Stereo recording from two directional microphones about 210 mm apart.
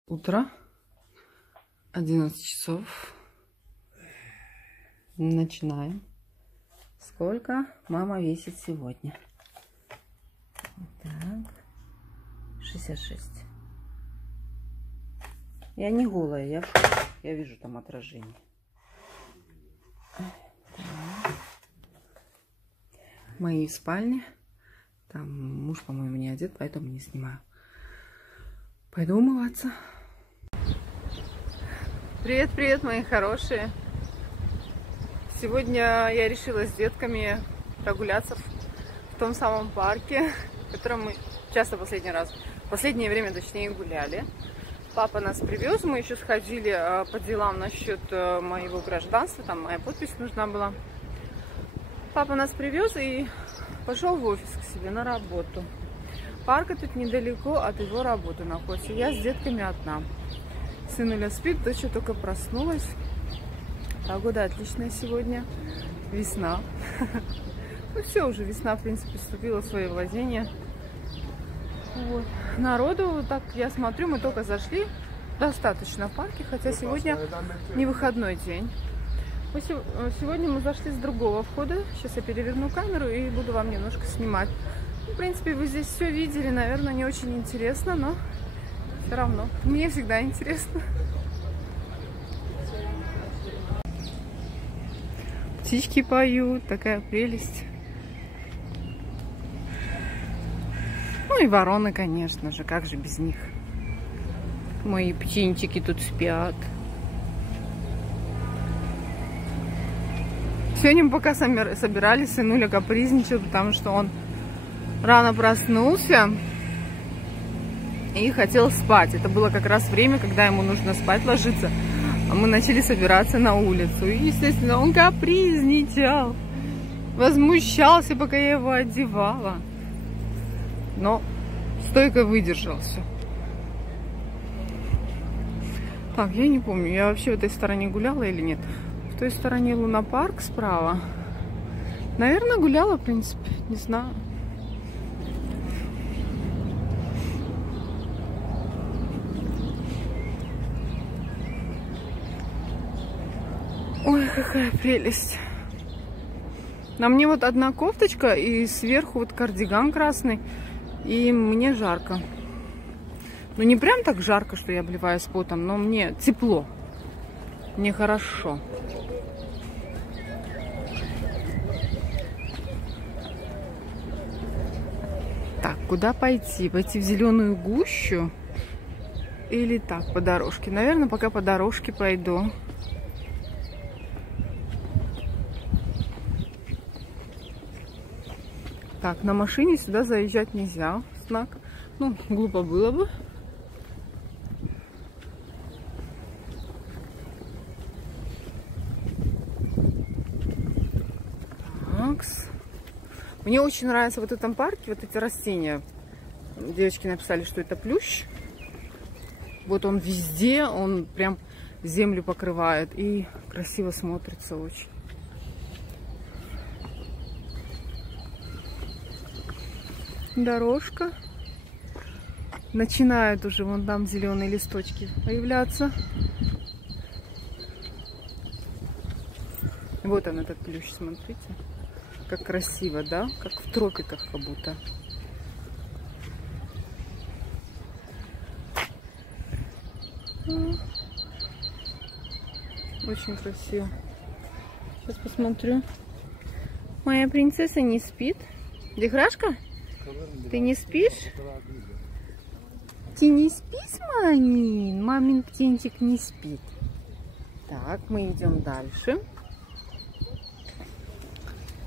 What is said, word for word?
Утро, одиннадцать часов. Начинаем. Сколько мама весит сегодня? Так, шестьдесят шесть. Я не голая, я, я вижу там отражение. Мои в спальне. Там муж, по-моему, не одет, поэтому не снимаю. Пойду умываться. Привет, привет, мои хорошие. Сегодня я решила с детками прогуляться в том самом парке, в котором мы часто последний раз, в последнее время, точнее, гуляли. Папа нас привез, мы еще сходили по делам насчет моего гражданства, там моя подпись нужна была. Папа нас привез и пошел в офис к себе на работу. Парк тут недалеко от его работы находится. Я с детками одна. Сынуля спит, дочь только проснулась. Погода отличная сегодня. Весна. Ну все, уже весна, в принципе, вступила в свои владения. Вот. Народу, так я смотрю, мы только зашли. Достаточно в парке, хотя сегодня не выходной день. Мы сегодня мы зашли с другого входа. Сейчас я переверну камеру и буду вам немножко снимать. В принципе, вы здесь все видели, наверное, не очень интересно, но все равно. Мне всегда интересно. Птички поют, такая прелесть. Ну и вороны, конечно же, как же без них. Мои птенчики тут спят. Сегодня мы пока собирались, сынуля капризничал, потому что он рано проснулся и хотел спать. Это было как раз время, когда ему нужно спать, ложиться. А мы начали собираться на улицу. И, естественно, он капризничал, возмущался, пока я его одевала. Но стойко выдержал все. Так, я не помню, я вообще в этой стороне гуляла или нет. В той стороне лунопарк справа. Наверное, гуляла, в принципе, не знаю. Ой, какая прелесть. На мне вот одна кофточка и сверху вот кардиган красный. И мне жарко. Ну, не прям так жарко, что я обливаюсь потом, но мне тепло. Мне хорошо. Так, куда пойти? Пойти в зеленую гущу? Или так, по дорожке? Наверное, пока по дорожке пойду. Так, на машине сюда заезжать нельзя. Знак. Ну, глупо было бы. Такс. Мне очень нравится вот в этом парке вот эти растения. Девочки написали, что это плющ. Вот он везде, он прям землю покрывает и красиво смотрится очень. Дорожка. Начинают уже вон там зеленые листочки появляться. Вот он, этот плющ, смотрите. Как красиво, да? Как в тропиках как будто. Очень красиво. Сейчас посмотрю. Моя принцесса не спит. Дихрашка? Ты не спишь? Ты не спишь, мамин? Мамин птенчик не спит. Так, мы идем дальше.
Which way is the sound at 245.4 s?
25° left (ahead or behind).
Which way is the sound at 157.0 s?
10° left (ahead or behind).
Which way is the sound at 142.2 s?
15° left (ahead or behind).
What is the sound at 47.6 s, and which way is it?
Speech, 5° right (ahead or behind).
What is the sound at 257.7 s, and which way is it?
Speech, 15° right (ahead or behind).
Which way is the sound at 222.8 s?
10° left (ahead or behind).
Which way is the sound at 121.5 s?
55° left (ahead or behind).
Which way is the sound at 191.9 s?
25° left (ahead or behind).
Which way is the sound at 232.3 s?
10° left (ahead or behind).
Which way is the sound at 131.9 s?
5° right (ahead or behind).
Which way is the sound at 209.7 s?
15° left (ahead or behind).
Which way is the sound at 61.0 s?
5° right (ahead or behind).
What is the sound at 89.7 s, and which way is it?
Speech, 5° right (ahead or behind).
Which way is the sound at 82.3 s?
10° right (ahead or behind).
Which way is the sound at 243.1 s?
20° left (ahead or behind).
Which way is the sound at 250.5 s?
Centre (ahead or behind).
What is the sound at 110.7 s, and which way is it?
Speech, 10° left (ahead or behind).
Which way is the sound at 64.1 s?
5° right (ahead or behind).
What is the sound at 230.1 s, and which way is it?
Speech, 10° left (ahead or behind).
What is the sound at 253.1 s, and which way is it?
Speech, 15° right (ahead or behind).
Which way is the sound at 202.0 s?
15° left (ahead or behind).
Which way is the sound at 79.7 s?
5° right (ahead or behind).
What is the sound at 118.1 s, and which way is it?
Speech, 5° left (ahead or behind).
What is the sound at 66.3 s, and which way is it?
Speech, 15° right (ahead or behind).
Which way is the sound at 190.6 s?
10° left (ahead or behind).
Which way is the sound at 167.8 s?
Centre (ahead or behind).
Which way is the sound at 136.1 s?
10° left (ahead or behind).